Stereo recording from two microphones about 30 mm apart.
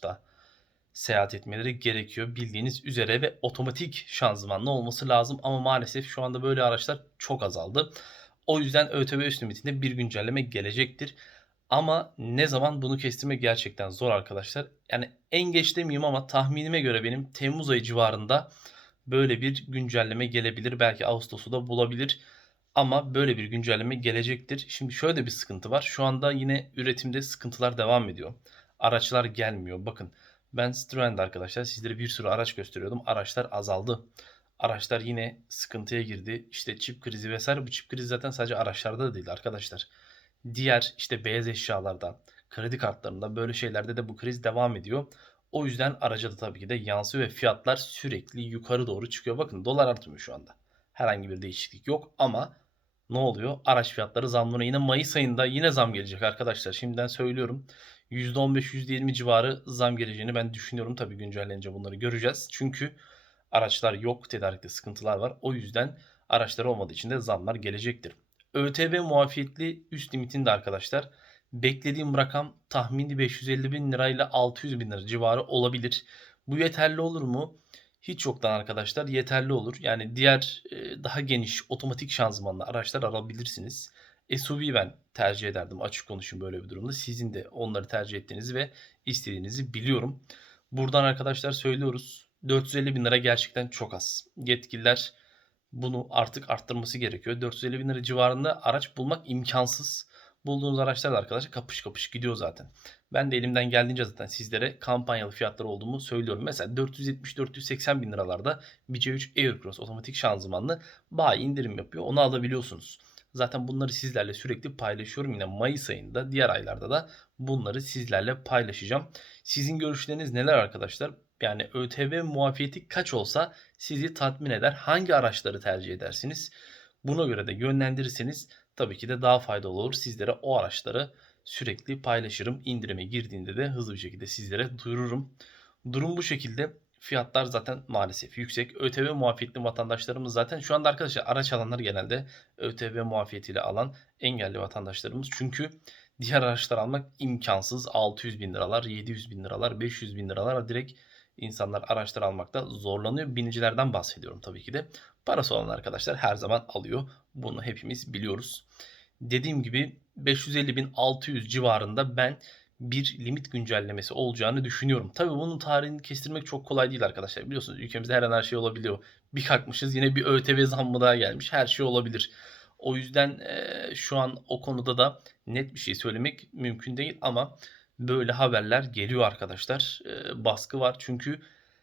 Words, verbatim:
da seyahat etmeleri gerekiyor bildiğiniz üzere ve otomatik şanzımanlı olması lazım ama maalesef şu anda böyle araçlar çok azaldı. O yüzden ÖTV üst limitinde bir güncelleme gelecektir. Ama ne zaman bunu kestirmek gerçekten zor arkadaşlar. Yani en geç demeyeyim ama tahminime göre benim Temmuz ayı civarında böyle bir güncelleme gelebilir. Belki Ağustos'u da bulabilir. Ama böyle bir güncelleme gelecektir. Şimdi şöyle bir sıkıntı var. Şu anda yine üretimde sıkıntılar devam ediyor. Araçlar gelmiyor. Bakın ben Citroen'de arkadaşlar sizlere bir sürü araç gösteriyordum. Araçlar azaldı. Araçlar yine sıkıntıya girdi. İşte çip krizi vesaire. Bu çip krizi zaten sadece araçlarda da değil arkadaşlar. Diğer işte beyaz eşyalarda, kredi kartlarında böyle şeylerde de bu kriz devam ediyor. O yüzden araca da tabii ki de yansıyor ve fiyatlar sürekli yukarı doğru çıkıyor. Bakın dolar artmıyor şu anda. Herhangi bir değişiklik yok ama ne oluyor? Araç fiyatları zamlanıyor. Yine Mayıs ayında yine zam gelecek arkadaşlar. Şimdiden söylüyorum. yüzde on beş yüzde yirmi civarı zam geleceğini ben düşünüyorum. Tabii güncellenince bunları göreceğiz. Çünkü araçlar yok. Tedarikte sıkıntılar var. O yüzden araçlar olmadığı için de zamlar gelecektir. ÖTV muafiyetli üst limitinde arkadaşlar beklediğim rakam tahmini beş yüz elli bin lirayla altı yüz bin lira civarı olabilir. Bu yeterli olur mu? Hiç yoktan arkadaşlar yeterli olur. Yani diğer daha geniş otomatik şanzımanlı araçlar alabilirsiniz. S U V ben tercih ederdim, açık konuşayım böyle bir durumda. Sizin de onları tercih ettiğinizi ve istediğinizi biliyorum. Buradan arkadaşlar söylüyoruz. dört yüz elli bin lira gerçekten çok az. Yetkililer bunu artık arttırması gerekiyor. dört yüz elli bin lira civarında araç bulmak imkansız. Bulduğunuz araçlar da arkadaşlar kapış kapış gidiyor zaten. Ben de elimden geldiğince zaten sizlere kampanyalı fiyatlar olduğumu söylüyorum. Mesela dört yüz yetmiş dört yüz seksen bin liralarda bir C üç Aircross otomatik şanzımanlı bayi indirim yapıyor. Onu alabiliyorsunuz. Zaten bunları sizlerle sürekli paylaşıyorum. Yine Mayıs ayında, diğer aylarda da bunları sizlerle paylaşacağım. Sizin görüşleriniz neler arkadaşlar? Yani ÖTV muafiyeti kaç olsa sizi tatmin eder? Hangi araçları tercih edersiniz? Buna göre de yönlendirirseniz tabii ki de daha faydalı olur. Sizlere o araçları sürekli paylaşırım. İndirime girdiğinde de hızlı bir şekilde sizlere duyururum. Durum bu şekilde. Fiyatlar zaten maalesef yüksek. ÖTV muafiyetli vatandaşlarımız zaten şu anda arkadaşlar araç alanlar genelde ÖTV muafiyetiyle alan engelli vatandaşlarımız. Çünkü diğer araçlar almak imkansız. altı yüz bin liralar, yedi yüz bin liralar, beş yüz bin liralar direkt insanlar araçlar almakta zorlanıyor. Binicilerden bahsediyorum tabii ki de. Parası olan arkadaşlar her zaman alıyor. Bunu hepimiz biliyoruz. Dediğim gibi beş yüz elli bin altı yüz civarında ben bir limit güncellemesi olacağını düşünüyorum. Tabii bunun tarihini kestirmek çok kolay değil arkadaşlar. Biliyorsunuz ülkemizde her an her şey olabiliyor. Bir kalkmışız yine bir ÖTV zammı daha gelmiş. Her şey olabilir. O yüzden e, şu an o konuda da net bir şey söylemek mümkün değil ama böyle haberler geliyor arkadaşlar. E, baskı var çünkü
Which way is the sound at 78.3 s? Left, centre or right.
Left.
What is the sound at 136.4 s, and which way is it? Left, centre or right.
Speech, left.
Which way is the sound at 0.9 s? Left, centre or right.
Left.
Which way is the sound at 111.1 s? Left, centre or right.
Centre.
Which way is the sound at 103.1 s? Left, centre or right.
Left.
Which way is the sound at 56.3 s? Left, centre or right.
Left.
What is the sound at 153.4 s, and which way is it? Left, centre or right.
Speech, left.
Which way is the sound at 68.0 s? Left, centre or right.
Left.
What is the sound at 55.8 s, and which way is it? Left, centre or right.
Speech, left.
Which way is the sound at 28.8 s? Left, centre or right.
Left.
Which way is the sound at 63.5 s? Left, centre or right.
Left.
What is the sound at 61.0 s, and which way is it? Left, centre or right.
Speech, centre.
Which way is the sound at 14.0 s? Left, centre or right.
Centre.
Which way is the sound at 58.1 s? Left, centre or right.
Left.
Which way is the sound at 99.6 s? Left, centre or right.
Left.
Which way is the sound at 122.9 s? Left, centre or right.
Centre.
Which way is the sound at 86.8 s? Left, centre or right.
Left.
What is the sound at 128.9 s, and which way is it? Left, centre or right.
Speech, left.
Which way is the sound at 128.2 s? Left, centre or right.
Left.